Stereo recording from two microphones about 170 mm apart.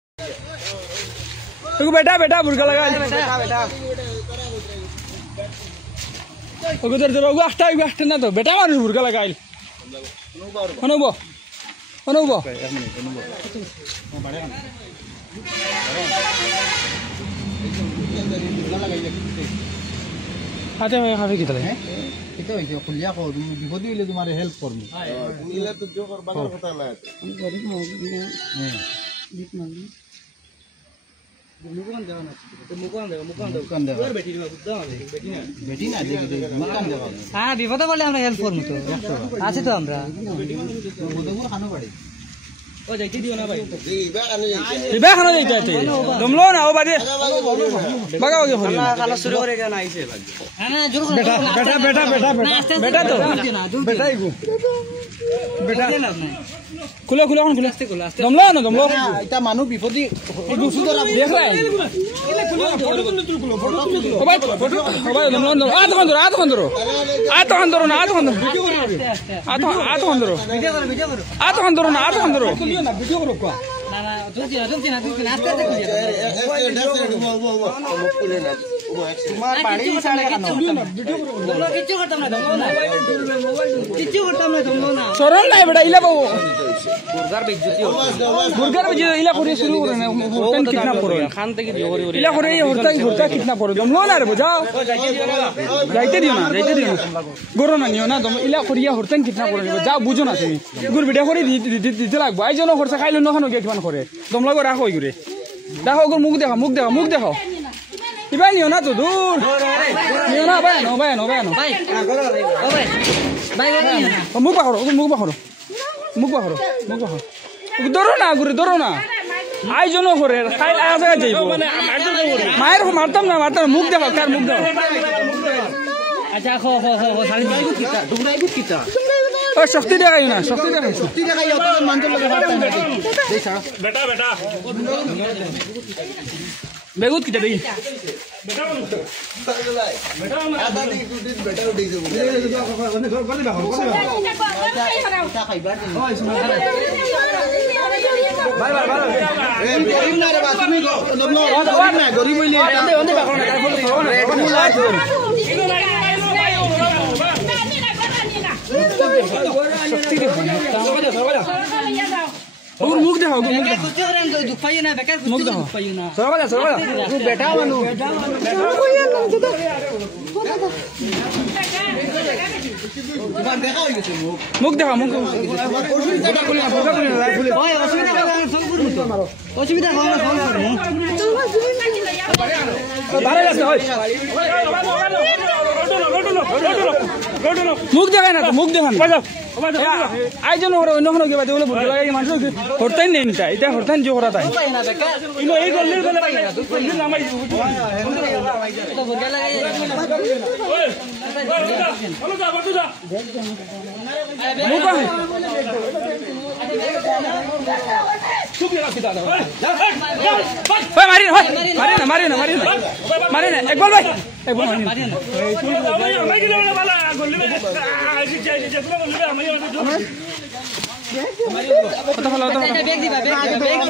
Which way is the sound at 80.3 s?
30° left (ahead or behind).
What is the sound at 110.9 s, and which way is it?
A man's voice, 5° left (ahead or behind).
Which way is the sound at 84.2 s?
40° left (ahead or behind).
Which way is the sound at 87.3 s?
10° right (ahead or behind).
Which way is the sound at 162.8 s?
20° left (ahead or behind).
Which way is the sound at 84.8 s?
30° left (ahead or behind).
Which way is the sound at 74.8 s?
30° left (ahead or behind).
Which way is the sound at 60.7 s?
25° left (ahead or behind).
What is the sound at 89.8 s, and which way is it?
A man's voice, centre (ahead or behind).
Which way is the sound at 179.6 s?
40° left (ahead or behind).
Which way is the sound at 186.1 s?
20° right (ahead or behind).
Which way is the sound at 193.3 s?
10° right (ahead or behind).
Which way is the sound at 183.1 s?
10° left (ahead or behind).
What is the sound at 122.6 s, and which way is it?
Speech, 15° left (ahead or behind).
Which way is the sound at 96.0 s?
Centre (ahead or behind).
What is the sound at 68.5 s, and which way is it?
Speech, 40° left (ahead or behind).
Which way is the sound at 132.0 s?
30° left (ahead or behind).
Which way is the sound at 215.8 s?
25° left (ahead or behind).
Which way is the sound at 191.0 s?
15° left (ahead or behind).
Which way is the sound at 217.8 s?
25° left (ahead or behind).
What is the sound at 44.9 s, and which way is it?
A man's voice, 15° left (ahead or behind).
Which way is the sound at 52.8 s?
20° left (ahead or behind).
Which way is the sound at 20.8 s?
30° left (ahead or behind).